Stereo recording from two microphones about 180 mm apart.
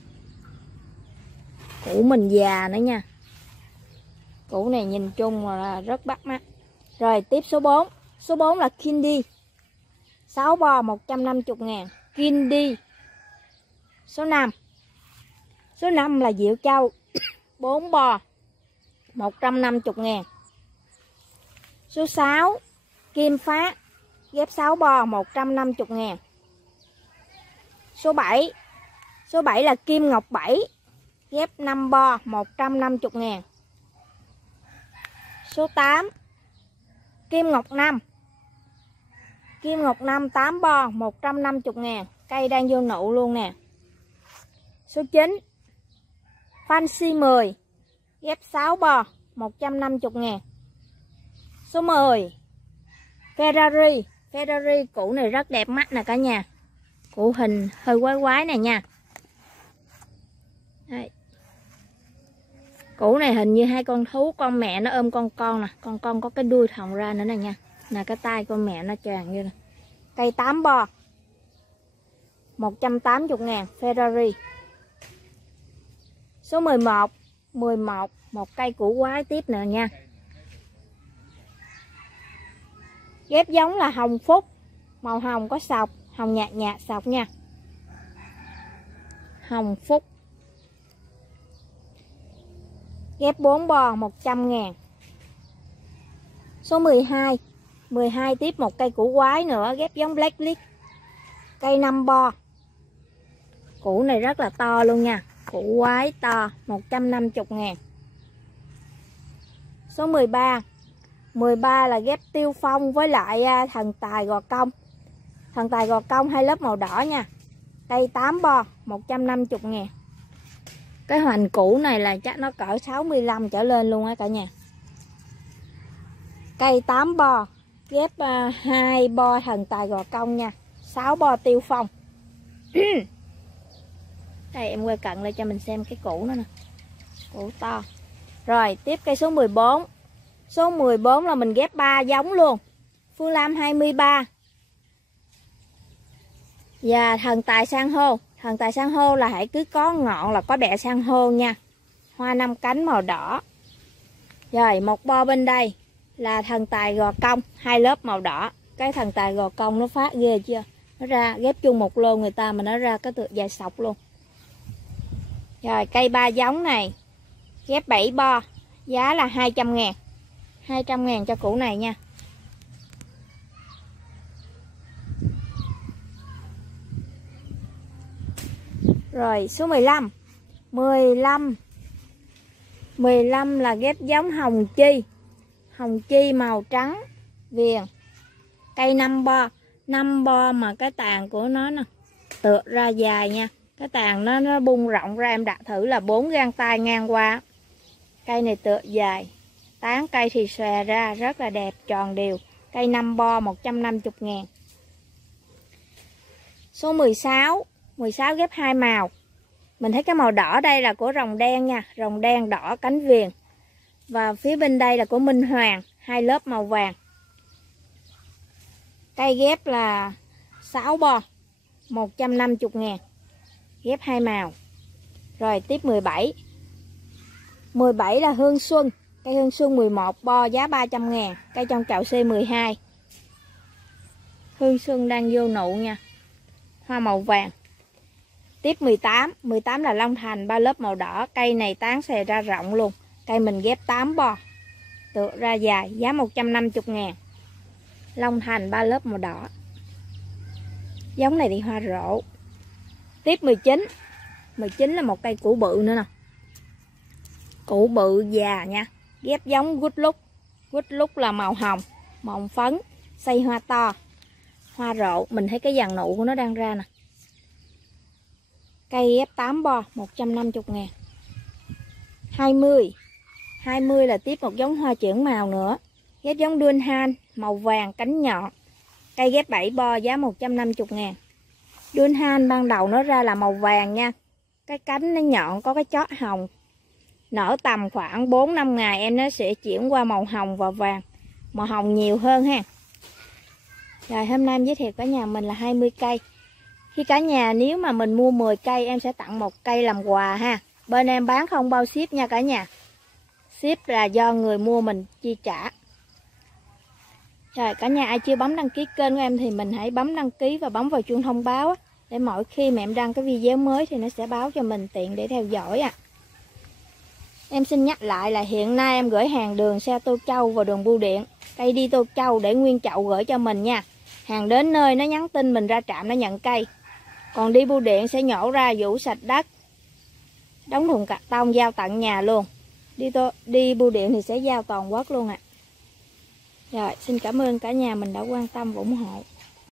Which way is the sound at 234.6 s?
5° left (ahead or behind).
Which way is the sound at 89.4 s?
20° left (ahead or behind).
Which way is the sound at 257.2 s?
25° left (ahead or behind).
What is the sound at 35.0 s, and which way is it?
Chicken, 5° right (ahead or behind).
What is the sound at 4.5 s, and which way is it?
A woman's voice, centre (ahead or behind).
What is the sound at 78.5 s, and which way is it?
A woman's voice, 5° left (ahead or behind).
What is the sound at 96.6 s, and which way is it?
Speech, 20° left (ahead or behind).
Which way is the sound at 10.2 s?
10° left (ahead or behind).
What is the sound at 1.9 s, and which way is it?
Speech, 5° left (ahead or behind).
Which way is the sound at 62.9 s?
5° left (ahead or behind).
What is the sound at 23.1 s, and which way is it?
Speech, 10° left (ahead or behind).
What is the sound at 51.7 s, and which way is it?
Speech, 10° left (ahead or behind).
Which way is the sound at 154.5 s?
20° left (ahead or behind).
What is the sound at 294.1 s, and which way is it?
A woman's voice, 10° left (ahead or behind).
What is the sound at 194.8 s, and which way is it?
A woman's voice, 5° left (ahead or behind).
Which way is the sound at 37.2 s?
5° left (ahead or behind).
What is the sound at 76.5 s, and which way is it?
A woman's voice, 15° left (ahead or behind).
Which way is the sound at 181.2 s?
15° left (ahead or behind).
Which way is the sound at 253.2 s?
10° left (ahead or behind).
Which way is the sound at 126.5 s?
25° left (ahead or behind).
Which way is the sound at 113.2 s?
15° left (ahead or behind).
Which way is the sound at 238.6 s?
10° left (ahead or behind).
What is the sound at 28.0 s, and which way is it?
Speech, 5° left (ahead or behind).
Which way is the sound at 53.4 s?
15° left (ahead or behind).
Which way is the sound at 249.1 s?
Centre (ahead or behind).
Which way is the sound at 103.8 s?
10° left (ahead or behind).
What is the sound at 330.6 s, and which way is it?
A woman's voice, 5° left (ahead or behind).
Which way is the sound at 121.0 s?
15° left (ahead or behind).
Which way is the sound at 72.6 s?
10° left (ahead or behind).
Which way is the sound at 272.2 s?
10° left (ahead or behind).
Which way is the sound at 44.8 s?
15° left (ahead or behind).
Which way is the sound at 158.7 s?
15° left (ahead or behind).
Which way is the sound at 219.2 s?
10° left (ahead or behind).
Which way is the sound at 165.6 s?
10° left (ahead or behind).